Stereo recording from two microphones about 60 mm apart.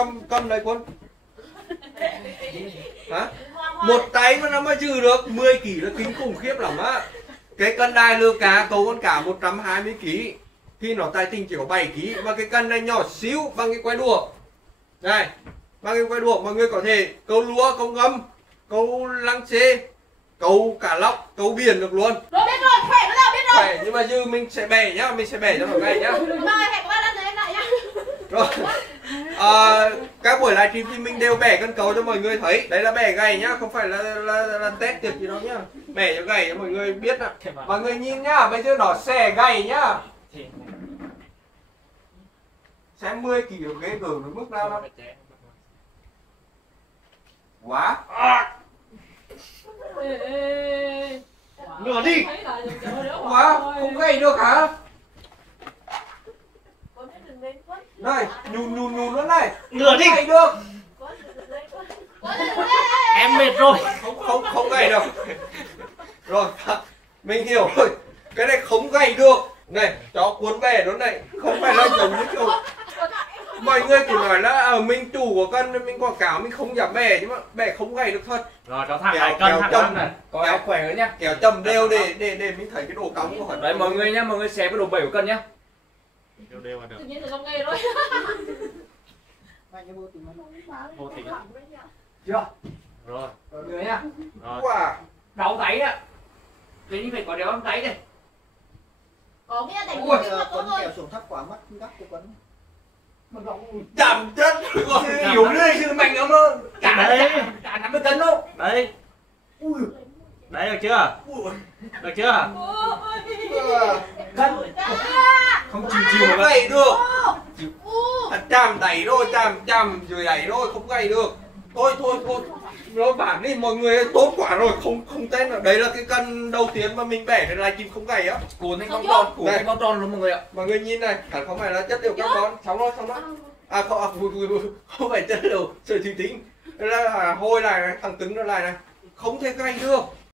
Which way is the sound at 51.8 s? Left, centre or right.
Centre.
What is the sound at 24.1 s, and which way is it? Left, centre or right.
Speech, centre.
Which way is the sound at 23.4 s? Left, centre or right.
Centre.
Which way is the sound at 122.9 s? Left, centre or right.
Centre.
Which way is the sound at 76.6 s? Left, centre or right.
Centre.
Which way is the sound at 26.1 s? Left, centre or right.
Centre.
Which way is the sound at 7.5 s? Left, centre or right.
Right.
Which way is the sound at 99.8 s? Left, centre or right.
Centre.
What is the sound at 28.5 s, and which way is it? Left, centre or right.
Speech, centre.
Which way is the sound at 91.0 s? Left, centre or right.
Centre.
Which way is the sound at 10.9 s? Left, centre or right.
Centre.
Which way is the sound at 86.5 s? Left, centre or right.
Centre.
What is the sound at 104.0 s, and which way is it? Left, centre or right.
A man's voice, centre.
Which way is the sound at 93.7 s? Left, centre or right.
Centre.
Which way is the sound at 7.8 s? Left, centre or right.
Centre.